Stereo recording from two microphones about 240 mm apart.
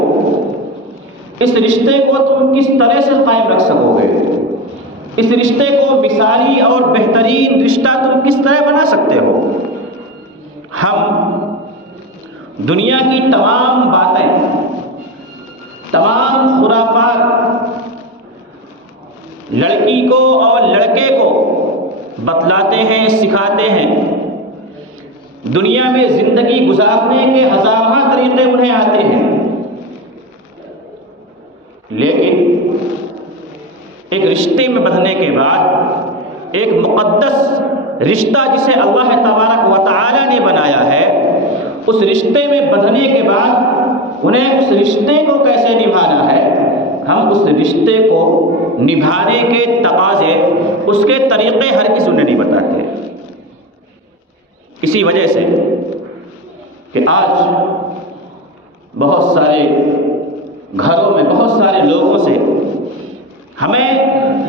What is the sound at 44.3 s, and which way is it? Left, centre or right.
A man's voice, right.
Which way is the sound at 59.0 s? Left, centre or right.
Right.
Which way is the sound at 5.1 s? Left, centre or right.
Right.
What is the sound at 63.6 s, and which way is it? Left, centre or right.
A man's voice, right.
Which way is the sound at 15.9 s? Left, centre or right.
Right.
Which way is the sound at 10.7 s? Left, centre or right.
Right.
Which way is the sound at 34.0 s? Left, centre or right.
Right.